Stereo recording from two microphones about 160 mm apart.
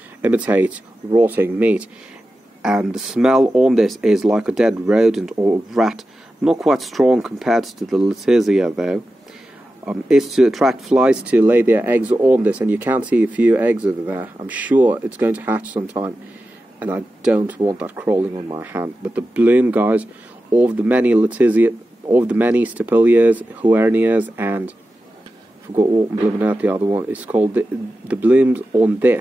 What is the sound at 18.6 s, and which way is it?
Speech, 15° right (ahead or behind).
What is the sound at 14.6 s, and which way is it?
Speech, 10° right (ahead or behind).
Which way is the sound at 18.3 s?
25° right (ahead or behind).